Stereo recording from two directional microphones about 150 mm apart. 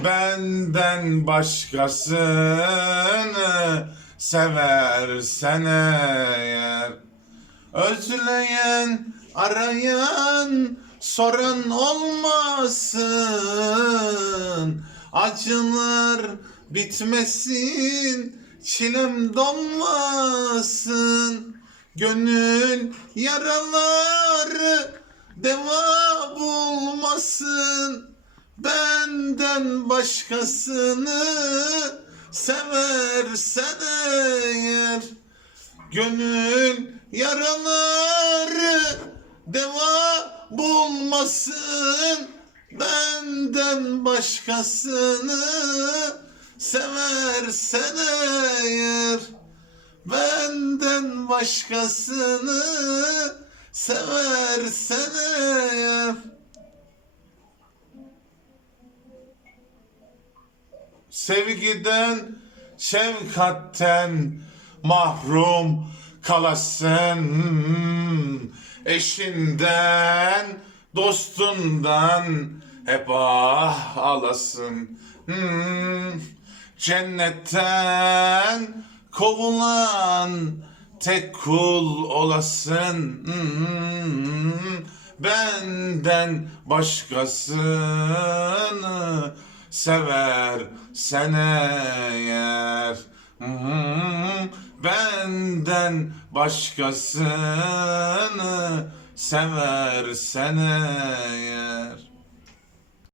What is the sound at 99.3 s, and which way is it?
Mantra, 30° right (ahead or behind).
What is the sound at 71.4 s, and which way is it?
Mantra, 35° right (ahead or behind).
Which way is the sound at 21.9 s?
25° right (ahead or behind).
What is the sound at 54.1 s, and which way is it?
Speech, 30° right (ahead or behind).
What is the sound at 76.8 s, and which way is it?
Speech, 30° right (ahead or behind).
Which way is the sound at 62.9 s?
30° right (ahead or behind).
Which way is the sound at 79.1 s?
30° right (ahead or behind).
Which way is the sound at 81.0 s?
30° right (ahead or behind).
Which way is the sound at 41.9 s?
25° right (ahead or behind).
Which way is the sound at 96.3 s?
30° right (ahead or behind).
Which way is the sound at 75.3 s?
30° right (ahead or behind).